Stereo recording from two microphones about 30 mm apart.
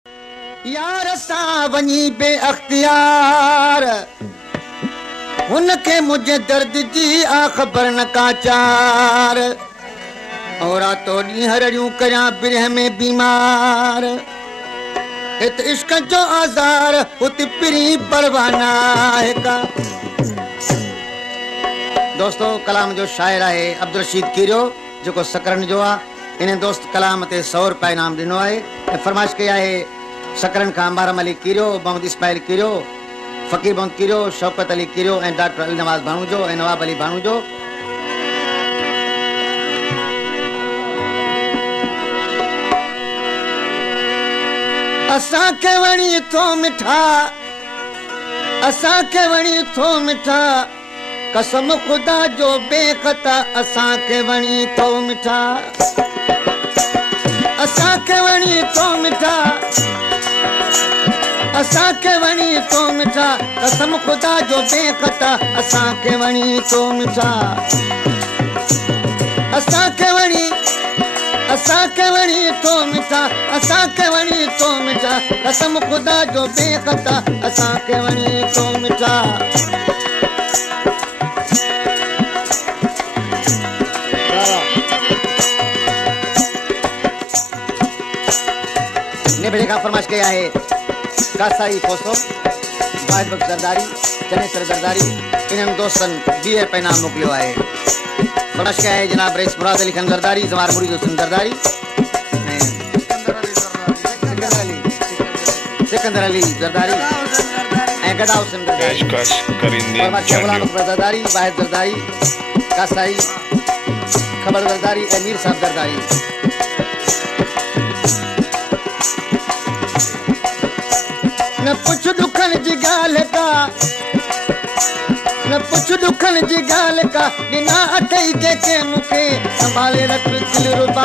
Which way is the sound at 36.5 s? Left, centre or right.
Left.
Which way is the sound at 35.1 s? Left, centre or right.
Centre.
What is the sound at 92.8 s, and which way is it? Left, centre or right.
Music, centre.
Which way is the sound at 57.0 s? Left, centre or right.
Left.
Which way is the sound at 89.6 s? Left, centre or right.
Left.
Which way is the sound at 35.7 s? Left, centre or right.
Left.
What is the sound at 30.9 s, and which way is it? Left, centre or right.
Music, centre.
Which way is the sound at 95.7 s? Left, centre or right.
Centre.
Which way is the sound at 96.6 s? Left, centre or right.
Left.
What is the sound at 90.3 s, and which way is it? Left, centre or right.
Tabla, left.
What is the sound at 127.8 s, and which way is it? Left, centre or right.
Music, left.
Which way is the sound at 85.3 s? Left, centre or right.
Centre.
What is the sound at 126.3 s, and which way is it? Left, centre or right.
Music, left.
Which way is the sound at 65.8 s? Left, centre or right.
Left.